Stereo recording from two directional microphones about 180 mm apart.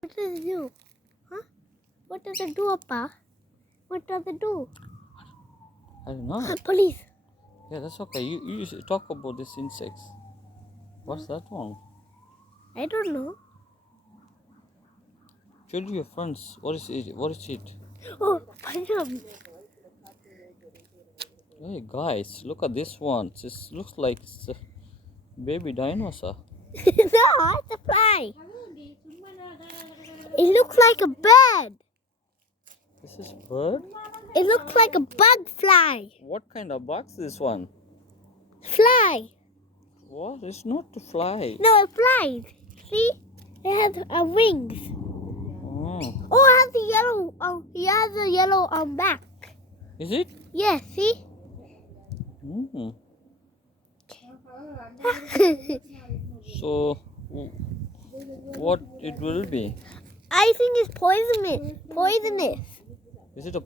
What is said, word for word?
What does it do? Huh? What does it do, Appa? What does it do? I don't know. Police. Yeah, that's okay. You you should talk about these insects. What's that one? I don't know. Show your friends. What is it? What is it? Oh, Punjab. Hey guys, look at this one. This looks like it's a baby dinosaur. No, it's a fly. It looks like a bird. This is bird? It looks like a bug fly. What kind of bug is this one? Fly. What? It's not a fly. No, it flies. See? It has uh, wings. Oh. Oh, it has a yellow. Um, it has a yellow um back. Is it? Yes. See? Mm-hmm. So, what it will be? I think it's poisonous. Poisonous. Is it a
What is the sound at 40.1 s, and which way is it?
A child's voice, 40° left (ahead or behind).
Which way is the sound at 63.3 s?
40° left (ahead or behind).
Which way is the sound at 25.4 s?
30° left (ahead or behind).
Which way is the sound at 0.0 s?
Centre (ahead or behind).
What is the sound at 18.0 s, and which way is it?
Speech, 10° left (ahead or behind).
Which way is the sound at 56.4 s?
35° left (ahead or behind).